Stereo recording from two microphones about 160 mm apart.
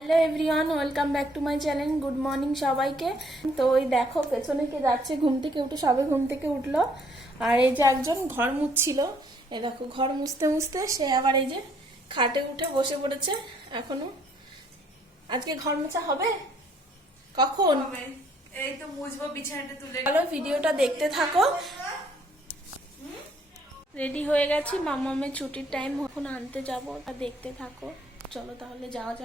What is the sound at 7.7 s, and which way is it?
A woman's voice, 15° right (ahead or behind).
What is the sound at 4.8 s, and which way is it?
A woman's voice, 20° right (ahead or behind).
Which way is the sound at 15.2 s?
25° right (ahead or behind).